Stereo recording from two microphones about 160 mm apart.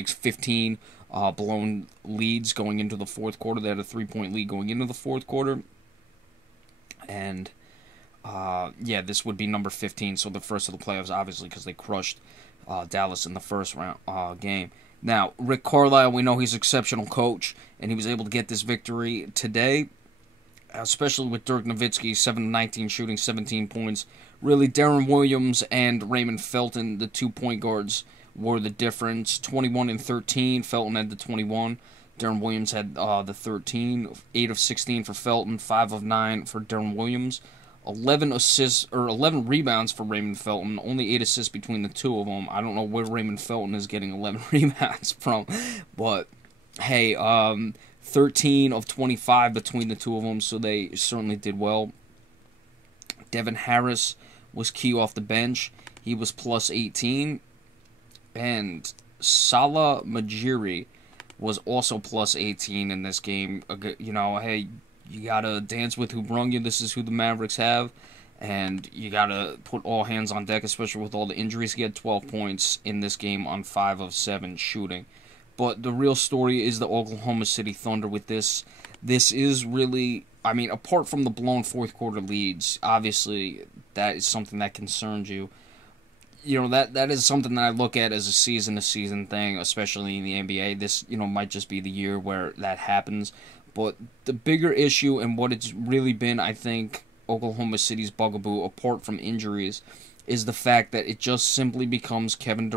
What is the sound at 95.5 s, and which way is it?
Speech, 10° right (ahead or behind).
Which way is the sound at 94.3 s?
15° right (ahead or behind).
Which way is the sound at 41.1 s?
10° right (ahead or behind).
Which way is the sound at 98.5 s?
10° right (ahead or behind).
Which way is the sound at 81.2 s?
55° right (ahead or behind).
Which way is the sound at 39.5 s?
10° right (ahead or behind).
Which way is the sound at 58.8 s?
40° right (ahead or behind).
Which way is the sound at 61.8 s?
40° right (ahead or behind).